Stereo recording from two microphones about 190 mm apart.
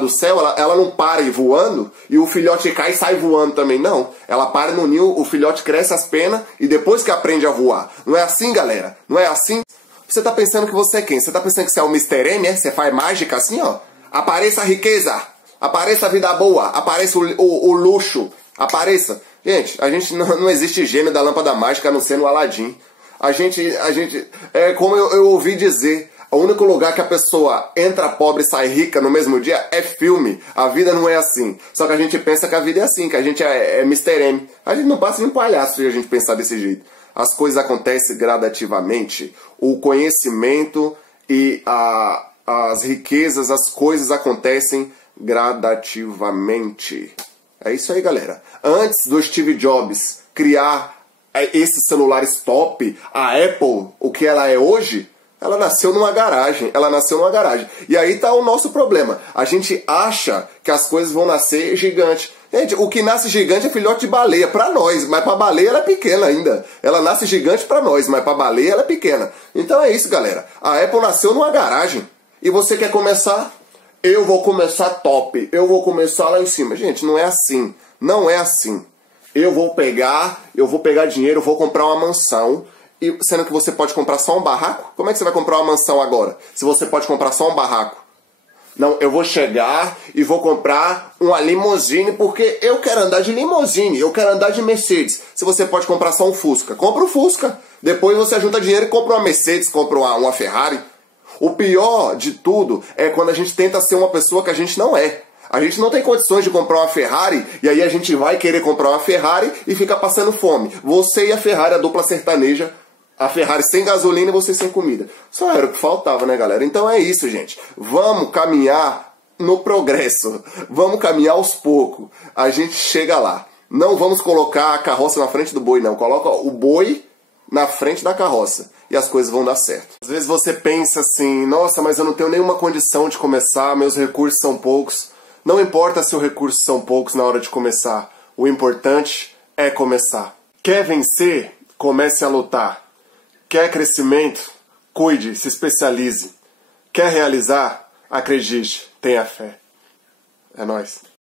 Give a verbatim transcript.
do céu, ela, ela não para e voando, e o filhote cai e sai voando também, não. Ela para no ninho, o filhote cresce as penas, e depois que aprende a voar. Não é assim, galera? Não é assim? Você tá pensando que você é quem? Você tá pensando que você é o mister M, é? Você faz mágica assim, ó? Apareça a riqueza, apareça a vida boa, apareça o, o, o luxo, apareça. Gente, a gente não, não existe gênio da lâmpada mágica a não ser no Aladim. A gente, a gente, é como eu, eu ouvi dizer, o único lugar que a pessoa entra pobre e sai rica no mesmo dia é filme. A vida não é assim. Só que a gente pensa que a vida é assim, que a gente é, é mister M. A gente não passa de um palhaço se a gente pensar desse jeito. As coisas acontecem gradativamente. O conhecimento e a, as riquezas, as coisas acontecem gradativamente. É isso aí, galera. Antes do Steve Jobs criar esses celulares top, a Apple, o que ela é hoje, ela nasceu numa garagem. Ela nasceu numa garagem. E aí tá o nosso problema. A gente acha que as coisas vão nascer gigante. Gente, o que nasce gigante é filhote de baleia, pra nós, mas pra baleia ela é pequena ainda. Ela nasce gigante pra nós, mas pra baleia ela é pequena. Então é isso, galera. A Apple nasceu numa garagem. E você quer começar? Eu vou começar top, eu vou começar lá em cima. Gente, não é assim, não é assim. Eu vou pegar, eu vou pegar dinheiro, vou comprar uma mansão, e sendo que você pode comprar só um barraco? Como é que você vai comprar uma mansão agora, se você pode comprar só um barraco? Não, eu vou chegar e vou comprar uma limousine, porque eu quero andar de limousine, eu quero andar de Mercedes. Se você pode comprar só um Fusca, compra o Fusca. Depois você junta dinheiro e compra uma Mercedes, compra uma, uma Ferrari. O pior de tudo é quando a gente tenta ser uma pessoa que a gente não é. A gente não tem condições de comprar uma Ferrari, e aí a gente vai querer comprar uma Ferrari e fica passando fome. Você e a Ferrari, a dupla sertaneja, a Ferrari sem gasolina e você sem comida. Só era o que faltava, né, galera? Então é isso, gente. Vamos caminhar no progresso. Vamos caminhar aos poucos. A gente chega lá. Não vamos colocar a carroça na frente do boi, não. Coloca o boi na frente da carroça e as coisas vão dar certo. Às vezes você pensa assim, nossa, mas eu não tenho nenhuma condição de começar, meus recursos são poucos. Não importa se os recursos são poucos na hora de começar. O importante é começar. Quer vencer? Comece a lutar. Quer crescimento? Cuide, se especialize. Quer realizar? Acredite, tenha fé. É nóis.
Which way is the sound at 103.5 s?
10° right (ahead or behind).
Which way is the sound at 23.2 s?
10° right (ahead or behind).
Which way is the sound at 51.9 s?
10° right (ahead or behind).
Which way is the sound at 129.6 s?
5° right (ahead or behind).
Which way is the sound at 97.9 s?
10° right (ahead or behind).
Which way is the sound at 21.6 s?
5° right (ahead or behind).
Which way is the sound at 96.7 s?
5° right (ahead or behind).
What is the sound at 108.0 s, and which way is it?
Speech, centre (ahead or behind).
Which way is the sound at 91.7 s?
20° right (ahead or behind).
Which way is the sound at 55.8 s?
10° right (ahead or behind).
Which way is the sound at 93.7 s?
Centre (ahead or behind).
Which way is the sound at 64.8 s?
5° right (ahead or behind).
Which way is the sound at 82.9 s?
5° right (ahead or behind).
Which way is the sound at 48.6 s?
10° right (ahead or behind).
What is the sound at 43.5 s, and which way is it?
Speech, 5° right (ahead or behind).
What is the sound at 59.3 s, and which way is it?
Speech, 5° right (ahead or behind).